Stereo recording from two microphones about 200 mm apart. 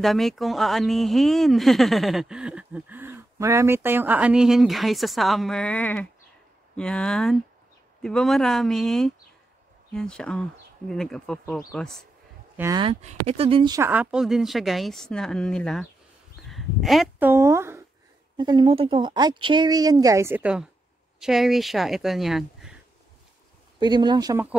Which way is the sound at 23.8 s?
20° right (ahead or behind).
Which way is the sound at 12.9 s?
30° right (ahead or behind).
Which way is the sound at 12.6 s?
15° right (ahead or behind).